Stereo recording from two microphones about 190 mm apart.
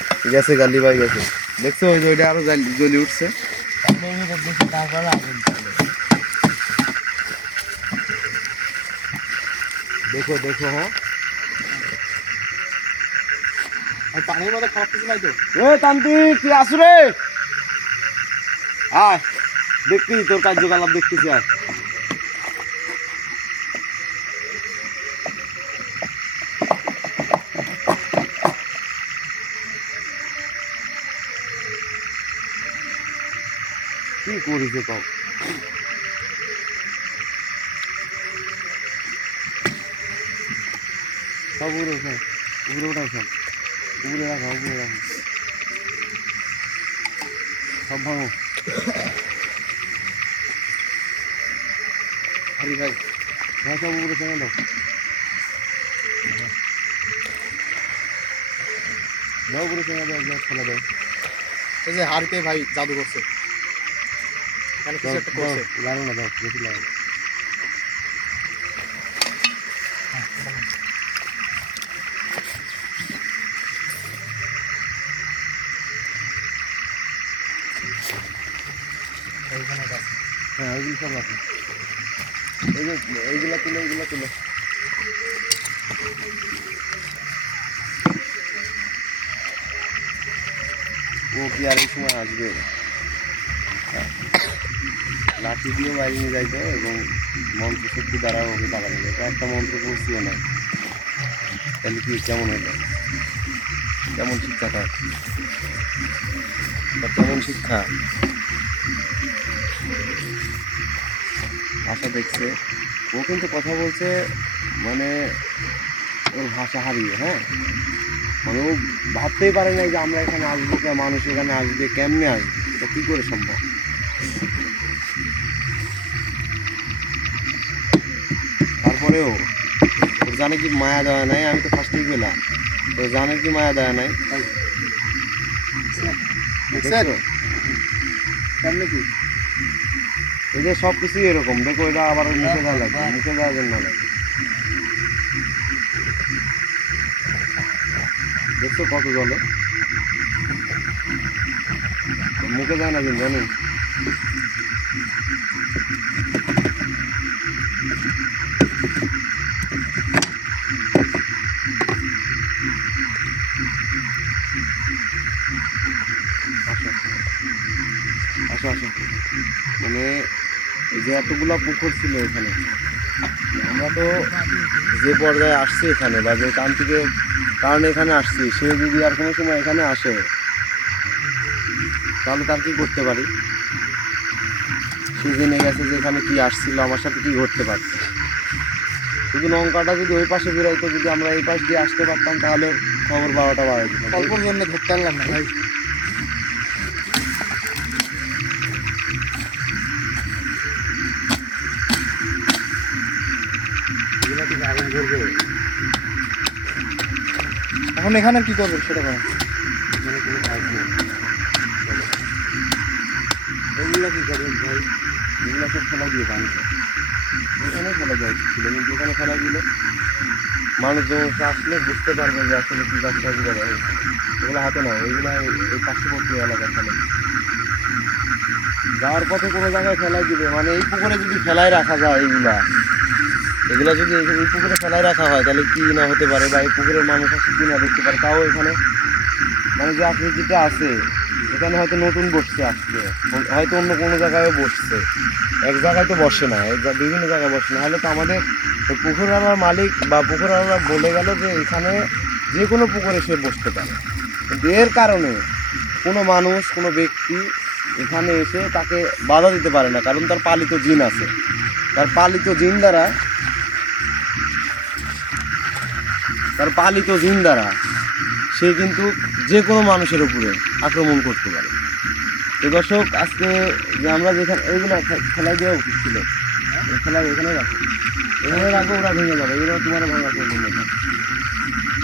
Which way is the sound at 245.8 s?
15° left (ahead or behind).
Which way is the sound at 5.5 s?
5° right (ahead or behind).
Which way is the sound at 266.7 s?
30° left (ahead or behind).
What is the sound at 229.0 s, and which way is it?
Speech, 5° left (ahead or behind).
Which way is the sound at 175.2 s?
10° left (ahead or behind).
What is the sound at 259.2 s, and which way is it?
Speech, 10° left (ahead or behind).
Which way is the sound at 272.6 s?
Centre (ahead or behind).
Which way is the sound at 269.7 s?
5° left (ahead or behind).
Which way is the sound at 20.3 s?
20° left (ahead or behind).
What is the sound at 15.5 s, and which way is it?
Speech, 30° left (ahead or behind).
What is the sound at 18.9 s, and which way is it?
Speech, 15° left (ahead or behind).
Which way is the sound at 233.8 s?
Centre (ahead or behind).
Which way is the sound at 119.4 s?
15° left (ahead or behind).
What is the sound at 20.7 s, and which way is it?
Speech, 30° left (ahead or behind).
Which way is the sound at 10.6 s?
25° left (ahead or behind).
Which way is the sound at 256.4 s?
10° left (ahead or behind).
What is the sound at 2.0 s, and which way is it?
Speech, 50° left (ahead or behind).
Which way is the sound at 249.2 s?
15° left (ahead or behind).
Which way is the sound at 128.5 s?
15° left (ahead or behind).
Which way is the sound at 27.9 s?
15° right (ahead or behind).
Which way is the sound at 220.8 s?
5° left (ahead or behind).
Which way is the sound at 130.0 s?
5° left (ahead or behind).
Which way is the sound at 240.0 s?
20° left (ahead or behind).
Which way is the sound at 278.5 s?
10° left (ahead or behind).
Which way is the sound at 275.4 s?
5° left (ahead or behind).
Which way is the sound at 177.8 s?
5° left (ahead or behind).